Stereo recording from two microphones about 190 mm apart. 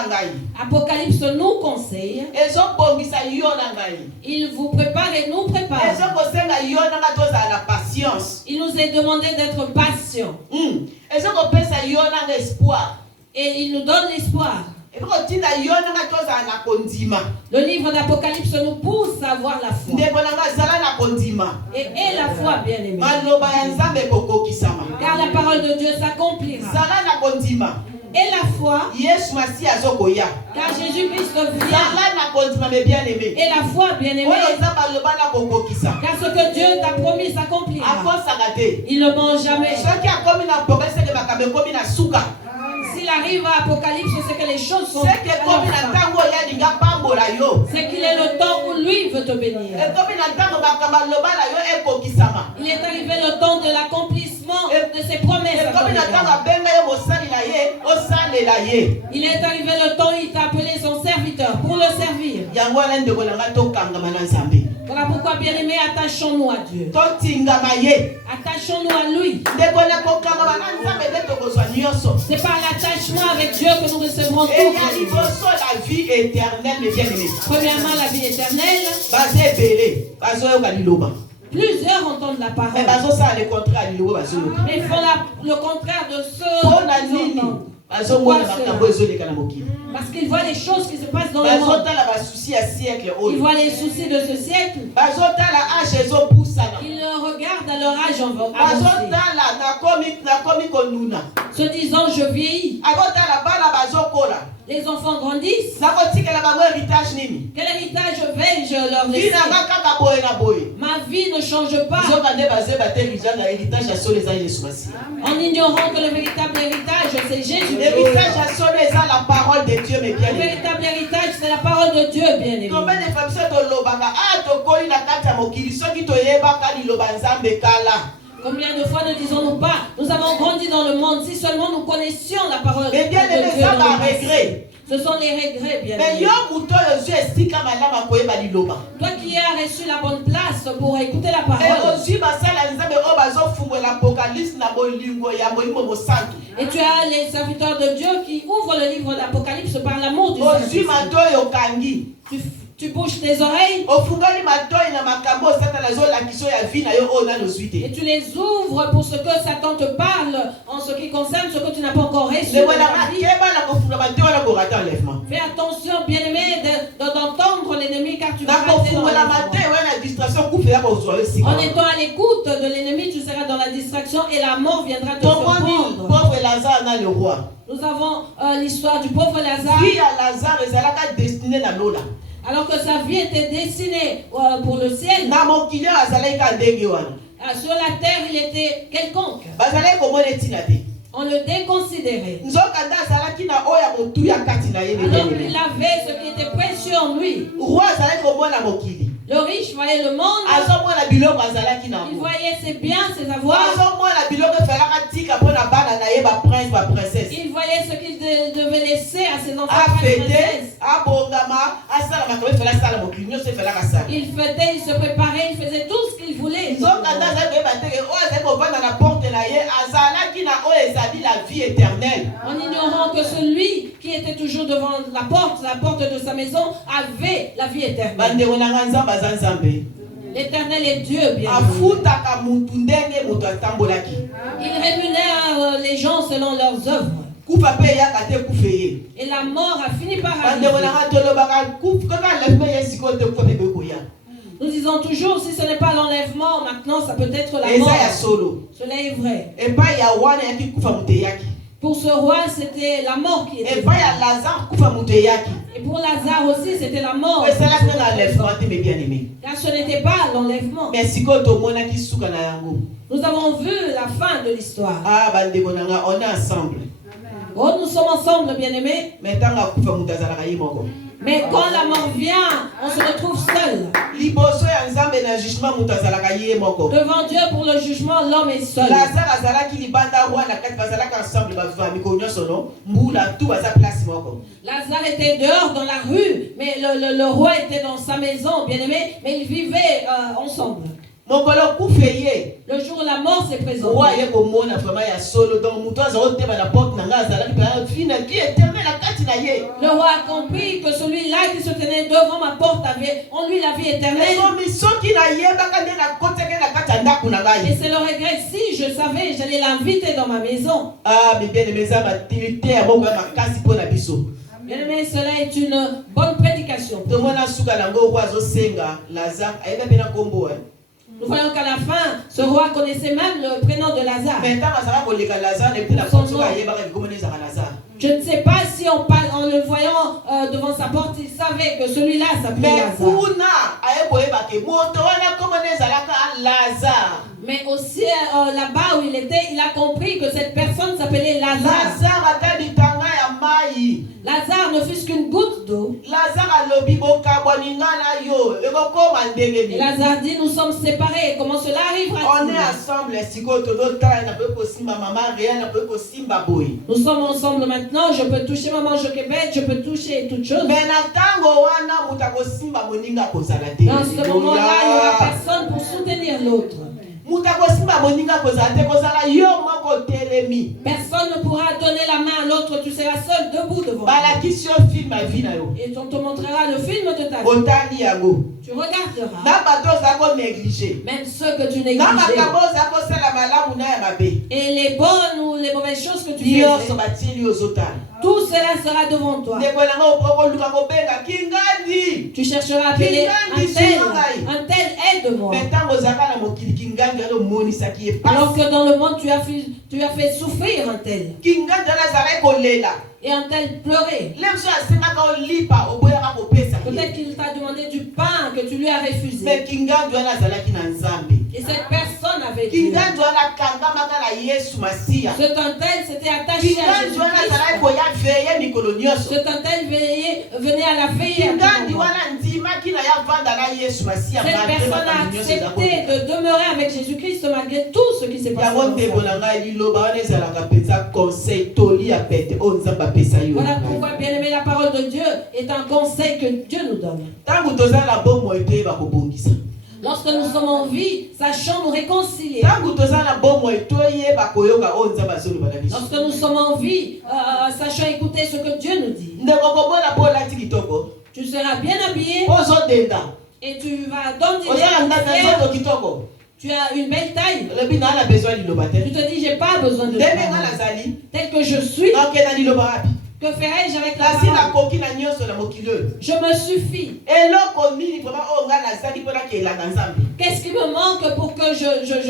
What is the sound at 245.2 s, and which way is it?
Speech, 35° right (ahead or behind).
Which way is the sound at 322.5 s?
35° right (ahead or behind).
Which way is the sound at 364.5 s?
35° right (ahead or behind).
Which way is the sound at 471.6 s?
35° right (ahead or behind).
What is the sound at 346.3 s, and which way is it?
Music, 35° right (ahead or behind).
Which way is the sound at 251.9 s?
35° right (ahead or behind).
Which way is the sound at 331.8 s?
35° right (ahead or behind).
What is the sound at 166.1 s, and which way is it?
Singing, 35° right (ahead or behind).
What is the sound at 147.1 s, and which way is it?
Speech, 35° right (ahead or behind).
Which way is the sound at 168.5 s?
35° right (ahead or behind).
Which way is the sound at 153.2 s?
35° right (ahead or behind).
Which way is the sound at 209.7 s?
35° right (ahead or behind).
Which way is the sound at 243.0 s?
35° right (ahead or behind).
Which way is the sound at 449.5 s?
35° right (ahead or behind).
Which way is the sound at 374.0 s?
35° right (ahead or behind).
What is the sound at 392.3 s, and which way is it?
Speech, 35° right (ahead or behind).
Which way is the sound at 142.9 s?
35° right (ahead or behind).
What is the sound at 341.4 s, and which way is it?
Music, 35° right (ahead or behind).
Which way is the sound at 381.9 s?
35° right (ahead or behind).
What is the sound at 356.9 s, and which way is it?
A man's voice, 35° right (ahead or behind).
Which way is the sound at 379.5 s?
35° right (ahead or behind).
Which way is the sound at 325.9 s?
35° right (ahead or behind).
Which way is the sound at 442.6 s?
35° right (ahead or behind).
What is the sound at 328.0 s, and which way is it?
Speech, 35° right (ahead or behind).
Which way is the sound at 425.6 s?
35° right (ahead or behind).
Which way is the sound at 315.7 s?
35° right (ahead or behind).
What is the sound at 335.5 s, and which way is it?
Music, 35° right (ahead or behind).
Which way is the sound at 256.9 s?
35° right (ahead or behind).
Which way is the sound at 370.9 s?
35° right (ahead or behind).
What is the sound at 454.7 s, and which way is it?
Speech, 35° right (ahead or behind).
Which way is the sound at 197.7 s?
35° right (ahead or behind).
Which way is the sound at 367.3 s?
35° right (ahead or behind).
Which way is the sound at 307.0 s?
35° right (ahead or behind).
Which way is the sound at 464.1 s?
35° right (ahead or behind).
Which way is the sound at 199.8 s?
35° right (ahead or behind).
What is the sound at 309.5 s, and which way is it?
Speech, 35° right (ahead or behind).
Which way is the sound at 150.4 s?
35° right (ahead or behind).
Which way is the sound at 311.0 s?
35° right (ahead or behind).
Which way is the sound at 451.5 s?
35° right (ahead or behind).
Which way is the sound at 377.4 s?
35° right (ahead or behind).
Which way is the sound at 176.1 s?
35° right (ahead or behind).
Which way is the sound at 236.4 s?
35° right (ahead or behind).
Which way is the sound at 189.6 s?
35° right (ahead or behind).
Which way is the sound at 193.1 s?
35° right (ahead or behind).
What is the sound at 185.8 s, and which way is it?
Speech, 35° right (ahead or behind).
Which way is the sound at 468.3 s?
35° right (ahead or behind).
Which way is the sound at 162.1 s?
35° right (ahead or behind).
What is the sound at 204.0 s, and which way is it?
Speech, 35° right (ahead or behind).